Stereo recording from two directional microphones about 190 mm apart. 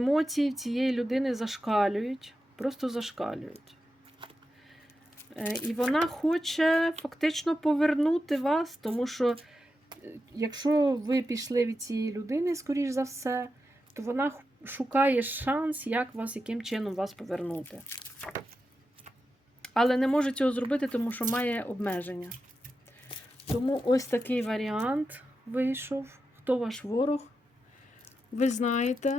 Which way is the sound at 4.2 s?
25° right (ahead or behind).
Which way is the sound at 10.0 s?
15° right (ahead or behind).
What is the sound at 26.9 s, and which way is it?
Speech, 25° left (ahead or behind).